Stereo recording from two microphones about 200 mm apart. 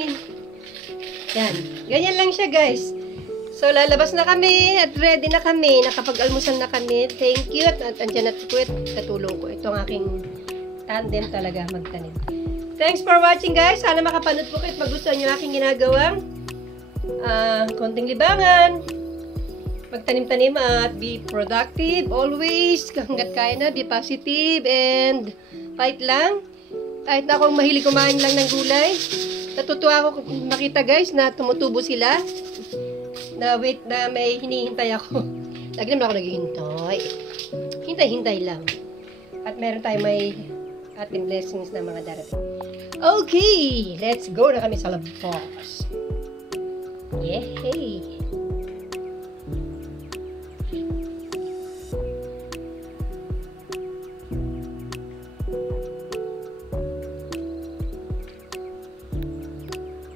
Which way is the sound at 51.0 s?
Centre (ahead or behind).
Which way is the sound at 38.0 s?
10° right (ahead or behind).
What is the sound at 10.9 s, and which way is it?
A woman's voice, 15° right (ahead or behind).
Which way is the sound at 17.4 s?
5° right (ahead or behind).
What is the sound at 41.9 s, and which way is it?
A child's voice, centre (ahead or behind).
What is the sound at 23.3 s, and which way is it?
Speech, 15° right (ahead or behind).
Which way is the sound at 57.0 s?
Centre (ahead or behind).